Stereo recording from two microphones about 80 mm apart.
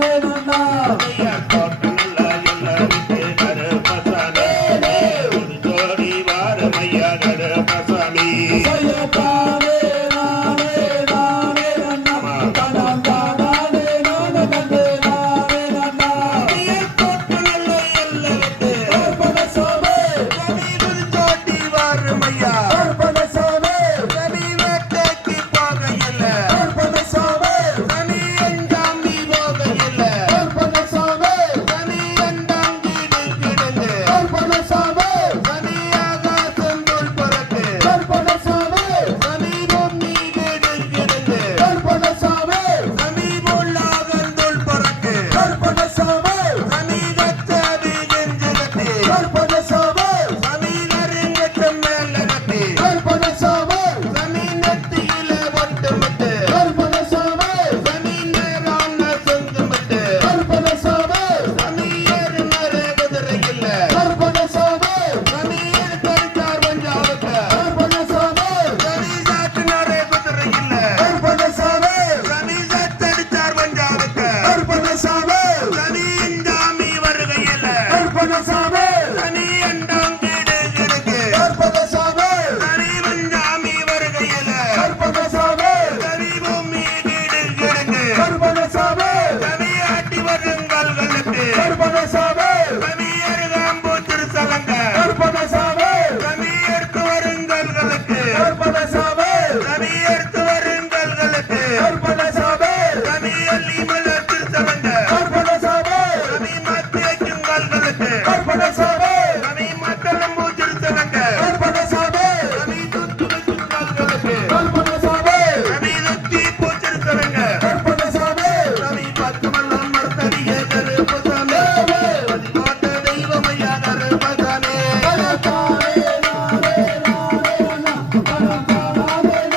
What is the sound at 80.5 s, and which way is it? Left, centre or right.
Music, right.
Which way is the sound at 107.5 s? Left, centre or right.
Right.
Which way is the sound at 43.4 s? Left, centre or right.
Right.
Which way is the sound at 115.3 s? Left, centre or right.
Centre.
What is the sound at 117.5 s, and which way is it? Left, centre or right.
Music, centre.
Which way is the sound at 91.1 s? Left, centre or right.
Right.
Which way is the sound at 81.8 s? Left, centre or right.
Right.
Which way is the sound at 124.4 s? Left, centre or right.
Centre.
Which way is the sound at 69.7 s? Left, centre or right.
Right.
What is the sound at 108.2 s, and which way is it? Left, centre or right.
Music, right.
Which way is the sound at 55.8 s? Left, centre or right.
Centre.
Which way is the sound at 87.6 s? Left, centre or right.
Right.